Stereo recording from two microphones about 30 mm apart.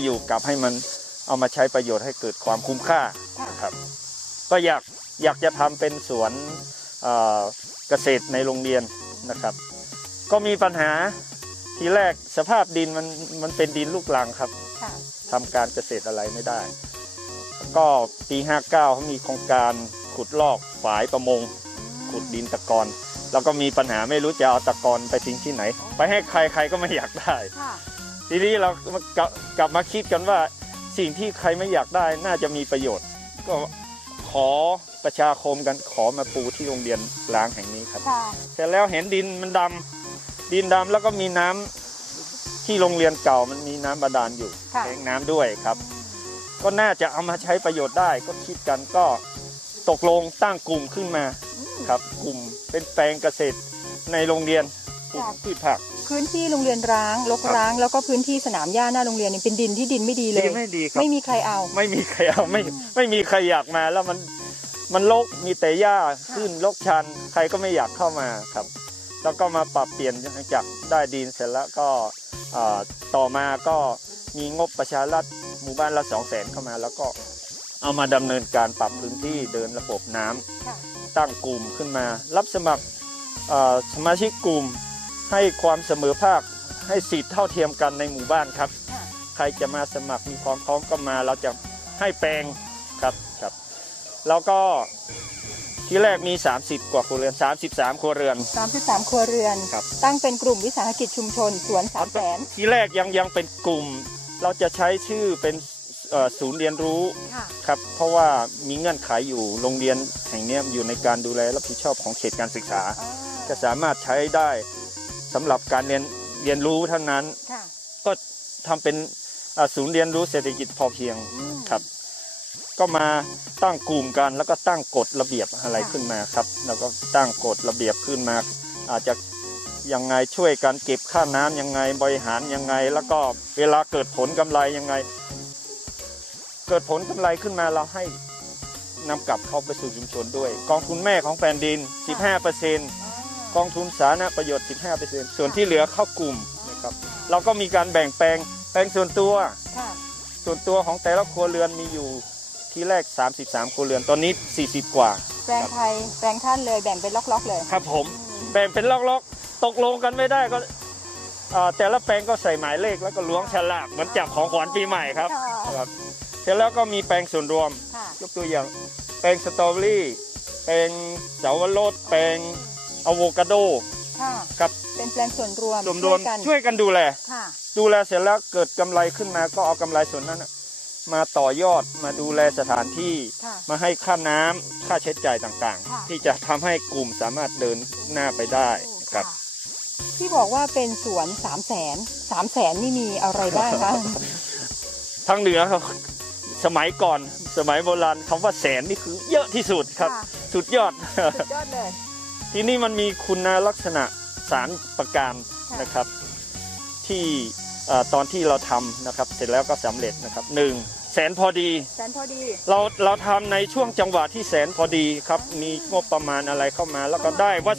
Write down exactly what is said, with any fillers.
อยู่กลับให้มันเอามาใช้ประโยชน์ให้เกิดความคุ้มค่าครับก็อยากอยากจะทำเป็นสวนเกษตรในโรงเรียนนะครับก็มีปัญหาทีแรกสภาพดินมันมันเป็นดินลูกรังครับทำการเกษตรอะไรไม่ได้ก็ปีห้าเก้าเขามีโครงการขุดลอกฝายประมงขุดดินตะกอนแล้วก็มีปัญหาไม่รู้จะเอาตะกอนไปทิ้งที่ไหนไปให้ใครใครก็ไม่อยากได้ทีนี้เรากลับมาคิดกันว่าสิ่งที่ใครไม่อยากได้น่าจะมีประโยชน์ก็ขอประชาคมกันขอมาปูที่โรงเรียนร้างแห่งนี้ครับเสร็จแล้วเห็นดินมันดำดินดำแล้วก็มีน้ำที่โรงเรียนเก่ามันมีน้ำบาดาลอยู่แทงน้ำด้วยครับก็น่าจะเอามาใช้ประโยชน์ได้ก็คิดกันก็ตกลงตั้งกลุ่มขึ้นมาครับกลุ่มเป็นแปลงเกษตรในโรงเรียนพืชผักพื้นที่โรงเรียนร้างรกร้างแล้วก็พื้นที่สนามหญ้าหน้าโรงเรียนเป็นดินที่ดินไม่ดีเลยไม่ดีครับไม่มีใครเอาไม่มีใครเอาไม่ไม่มีใครอยากมาแล้วมันมันรกมีแต่หญ้าขึ้นรกชันใครก็ไม่อยากเข้ามาครับแล้วก็มาปรับเปลี่ยนจากได้ดินเสร็จแล้วก็ต่อมาก็มีงบประชารัฐหมู่บ้านละสองแสนเข้ามาแล้วก็เอามาดำเนินการปรับพื้นที่เดินระบบน้ำตั้งกลุ่มขึ้นมารับสมัครสมาชิกกลุ่มให้ความเสมอภาคให้สิทธิ์เท่าเทียมกันในหมู่บ้านครับใครจะมาสมัครมีความพร้อมก็มาเราจะให้แปลงครับครับแล้วก็ที่แรกมีสามสิบกว่าครัวเรือนสามสิบสามครัวเรือนสามสิบสามครัวเรือนครับตั้งเป็นกลุ่มวิสาหกิจชุมชนสวนสามแสนที่แรกยังยังเป็นกลุ่มเราจะใช้ชื่อเป็นศูนย์เรียนรู้ครับเพราะว่ามีเงื่อนไขอยู่โรงเรียนแห่งนี้อยู่ในการดูแลรับผิดชอบของเขตการศึกษาจะสามารถใช้ได้สำหรับการเรียนเรียนรู้เท่านั้นก็ทำเป็นศูนย์เรียนรู้เศรษฐกิจพอเพียงครับก็มาตั้งกลุ่มกันแล้วก็ตั้งกฎระเบียบอะไรขึ้นมาครับแล้วก็ตั้งกฎระเบียบขึ้นมาอาจจะยังไงช่วยกันเก็บค่าน้ำยังไงบริหารยังไงแล้วก็เวลาเกิดผลกำไรยังไงเกิดผลกำไรขึ้นมาเราให้นำกลับเข้าไปสู่ชุมชนด้วยกองทุนแม่ของแผ่นดิน สิบห้าเปอร์เซ็นต์ กองทุนสาธารณประโยชน์ สิบห้าเปอร์เซ็นต์ ส่วนที่เหลือเข้ากลุ่มนะครับเราก็มีการแบ่งแปลงแปลงส่วนตัวส่วนตัวของแต่ละครัวเรือนมีอยู่ที่แรกสามสิบสามครัวเรือนตอนนี้สี่สิบกว่าแปลงไทยแปลงท่านเลยแบ่งเป็นล็อกๆเลยครับผมแบ่งเป็นล็อกๆตกลงกันไม่ได้ก็แต่ละแปลงก็ใส่หมายเลขแล้วก็ล้วงฉลากเหมือนจับของขวัญปีใหม่ครับเสร็จแล้วก็มีแปลงส่วนรวมยกตัวอย่างแปลงสตรอเบอรี่แปลงเสาวรสแปลงอะโวคาโดครับเป็นแปลงส่วนรวมช่วยกันช่วยกันดูแลดูแลเสร็จแล้วเกิดกำไรขึ้นมาก็เอากำไรส่วนนั้นมาต่อยอดมาดูแลสถานที่มาให้ค่าน้ำค่าใช้จ่ายต่างๆที่จะทำให้กลุ่มสามารถเดินหน้าไปได้ครับที่บอกว่าเป็นสวนสามแสนสามแสนนี่มีอะไรบ้างคะทางเหนือครับสมัยก่อนสมัยโบราณคำว่าแสนนี่คือเยอะที่สุดครับสุดยอดสุดยอดเลยที่นี่มันมีคุณลักษณะสามประการนะครับที่ตอนที่เราทำนะครับเสร็จแล้วก็สำเร็จนะครับหนึ่งแสนพอดีแสนพอดีเราเราทำในช่วงจังหวะที่แสนพอดีครับมีงบประมาณอะไรเข้ามาแล้วก็ได้วั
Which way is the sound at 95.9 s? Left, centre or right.
Centre.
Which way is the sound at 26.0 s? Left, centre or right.
Centre.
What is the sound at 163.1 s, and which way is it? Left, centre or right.
Speech, centre.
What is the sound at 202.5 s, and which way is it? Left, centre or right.
Speech, centre.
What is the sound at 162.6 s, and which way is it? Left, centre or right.
Speech, left.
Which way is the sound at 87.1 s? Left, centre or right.
Centre.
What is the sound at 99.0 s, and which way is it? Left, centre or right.
Speech, centre.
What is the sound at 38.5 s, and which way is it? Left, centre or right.
Speech, right.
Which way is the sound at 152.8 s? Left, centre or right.
Centre.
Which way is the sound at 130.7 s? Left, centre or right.
Centre.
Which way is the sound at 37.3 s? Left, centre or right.
Right.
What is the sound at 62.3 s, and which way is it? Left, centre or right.
Speech, centre.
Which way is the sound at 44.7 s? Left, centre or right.
Left.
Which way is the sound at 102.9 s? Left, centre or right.
Centre.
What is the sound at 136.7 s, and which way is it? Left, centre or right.
Speech, centre.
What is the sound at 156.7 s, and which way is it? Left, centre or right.
Speech, left.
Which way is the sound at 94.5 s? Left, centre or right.
Centre.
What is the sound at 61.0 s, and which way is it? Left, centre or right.
Speech, centre.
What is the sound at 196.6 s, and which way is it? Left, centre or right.
Speech, centre.